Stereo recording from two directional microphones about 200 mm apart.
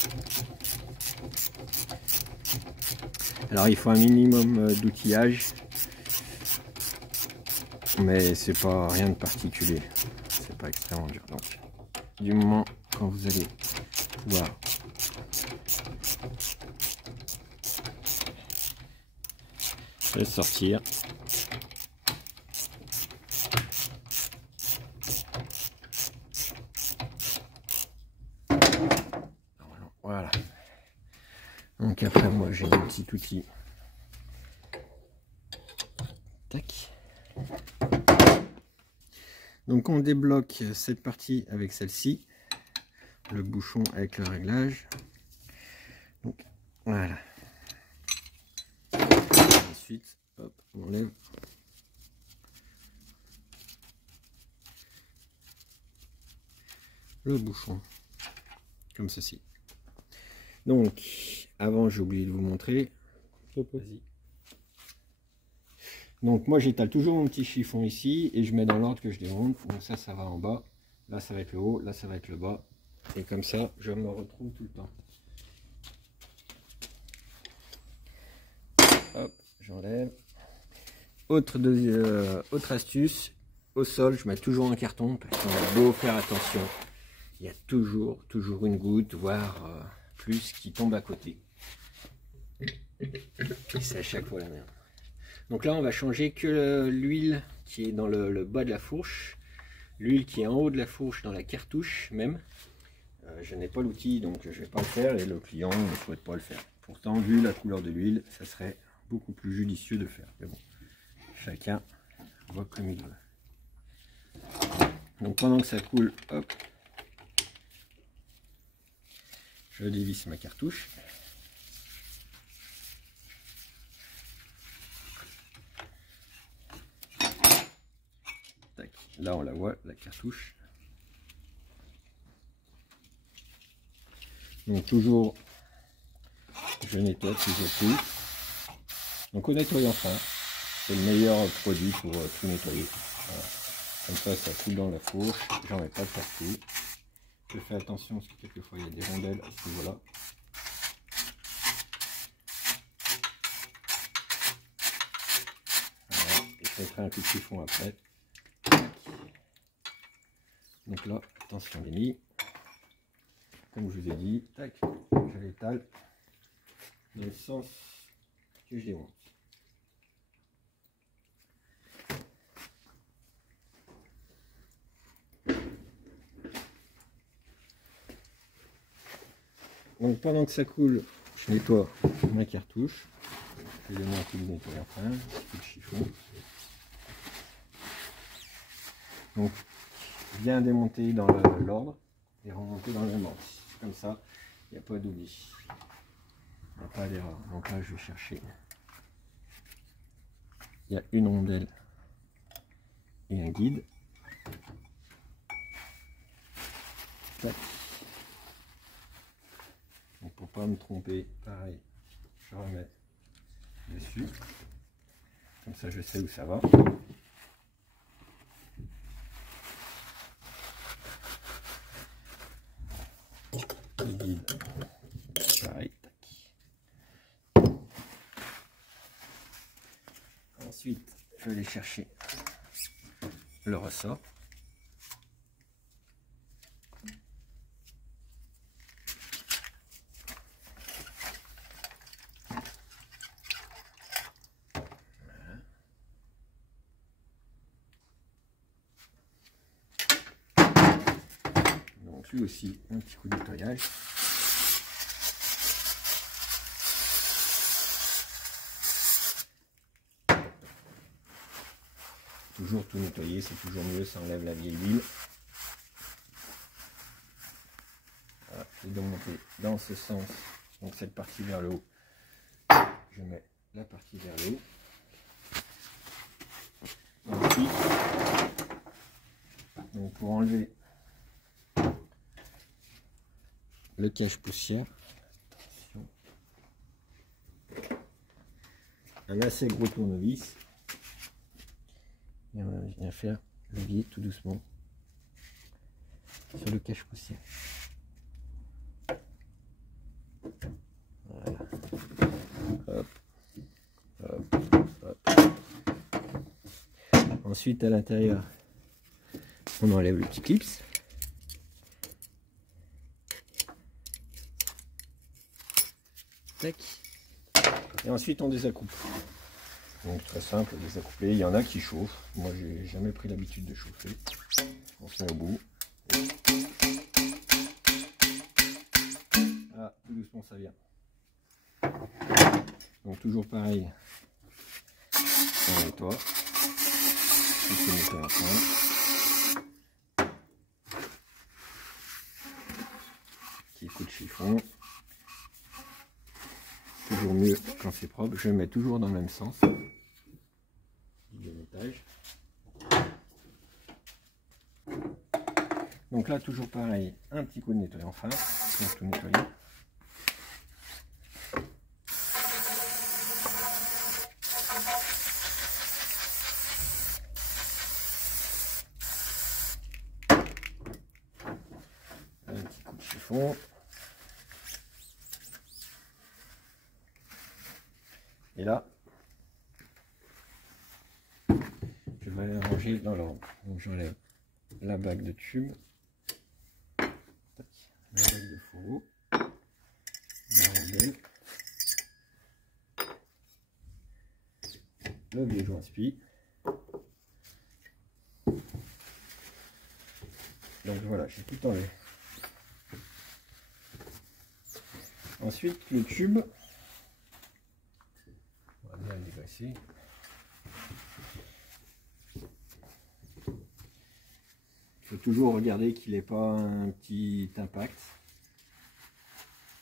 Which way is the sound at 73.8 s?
25° right (ahead or behind).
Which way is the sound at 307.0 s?
10° right (ahead or behind).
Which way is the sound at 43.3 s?
5° left (ahead or behind).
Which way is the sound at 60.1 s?
20° left (ahead or behind).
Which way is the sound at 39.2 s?
15° left (ahead or behind).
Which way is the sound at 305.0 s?
10° right (ahead or behind).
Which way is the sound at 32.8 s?
15° left (ahead or behind).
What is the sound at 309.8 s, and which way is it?
Speech, 10° right (ahead or behind).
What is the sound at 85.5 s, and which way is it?
Speech, 10° right (ahead or behind).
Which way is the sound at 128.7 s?
5° left (ahead or behind).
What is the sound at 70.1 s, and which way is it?
Speech, 35° right (ahead or behind).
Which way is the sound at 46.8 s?
5° right (ahead or behind).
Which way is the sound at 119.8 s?
Centre (ahead or behind).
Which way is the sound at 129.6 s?
5° left (ahead or behind).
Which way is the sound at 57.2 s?
30° left (ahead or behind).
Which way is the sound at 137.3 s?
Centre (ahead or behind).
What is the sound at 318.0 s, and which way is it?
Speech, 10° left (ahead or behind).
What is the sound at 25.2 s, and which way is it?
Mechanisms, 35° right (ahead or behind).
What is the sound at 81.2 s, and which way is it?
Speech, centre (ahead or behind).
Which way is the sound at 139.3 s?
30° left (ahead or behind).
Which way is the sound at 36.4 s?
35° left (ahead or behind).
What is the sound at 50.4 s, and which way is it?
Speech, 25° left (ahead or behind).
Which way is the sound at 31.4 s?
10° left (ahead or behind).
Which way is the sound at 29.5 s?
10° left (ahead or behind).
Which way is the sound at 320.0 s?
15° left (ahead or behind).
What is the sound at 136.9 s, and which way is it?
Speech, 20° left (ahead or behind).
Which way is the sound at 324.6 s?
Centre (ahead or behind).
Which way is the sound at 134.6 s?
35° left (ahead or behind).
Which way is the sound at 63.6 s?
10° left (ahead or behind).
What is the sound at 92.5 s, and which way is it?
Speech, 5° right (ahead or behind).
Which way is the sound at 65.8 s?
45° right (ahead or behind).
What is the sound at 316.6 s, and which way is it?
Speech, 5° right (ahead or behind).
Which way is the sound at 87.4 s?
10° right (ahead or behind).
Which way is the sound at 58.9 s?
30° left (ahead or behind).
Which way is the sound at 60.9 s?
30° left (ahead or behind).